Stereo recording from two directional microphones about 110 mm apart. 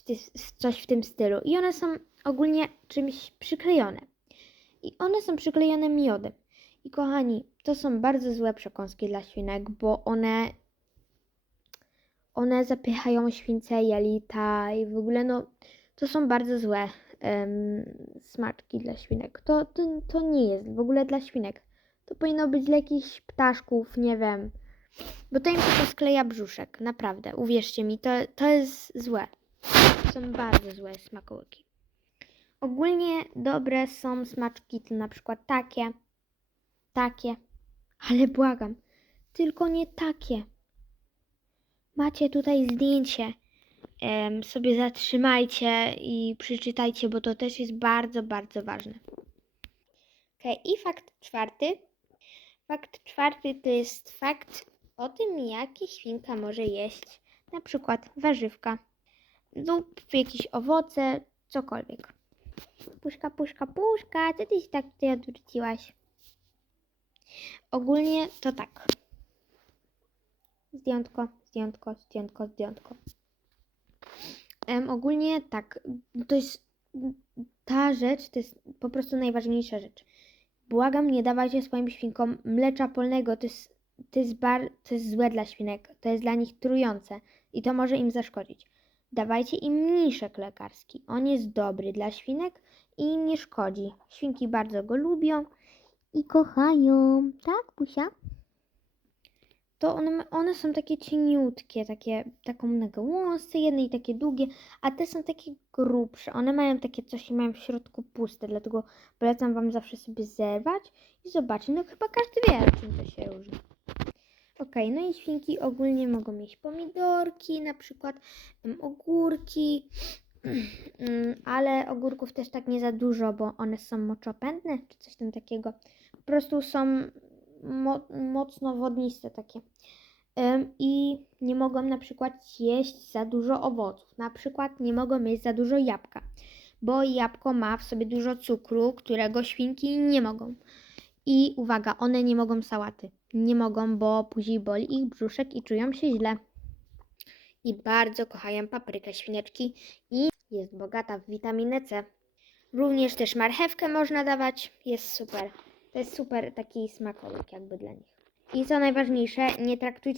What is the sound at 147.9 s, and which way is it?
A woman's voice, 15° right (ahead or behind).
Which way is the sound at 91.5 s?
5° right (ahead or behind).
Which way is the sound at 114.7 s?
15° right (ahead or behind).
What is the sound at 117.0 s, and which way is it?
A child's voice, 20° right (ahead or behind).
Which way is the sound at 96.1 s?
35° left (ahead or behind).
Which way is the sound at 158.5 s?
5° left (ahead or behind).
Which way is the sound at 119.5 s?
15° right (ahead or behind).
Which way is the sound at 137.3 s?
10° right (ahead or behind).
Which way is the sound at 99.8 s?
5° right (ahead or behind).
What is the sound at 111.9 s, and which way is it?
A woman's voice, centre (ahead or behind).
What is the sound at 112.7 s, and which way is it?
Speech, 20° left (ahead or behind).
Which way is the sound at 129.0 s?
Centre (ahead or behind).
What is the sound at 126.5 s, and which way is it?
A child's voice, 15° right (ahead or behind).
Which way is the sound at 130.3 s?
10° right (ahead or behind).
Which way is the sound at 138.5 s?
20° right (ahead or behind).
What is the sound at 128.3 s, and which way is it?
A child's voice, 5° right (ahead or behind).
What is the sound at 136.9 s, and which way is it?
A child's voice, 10° right (ahead or behind).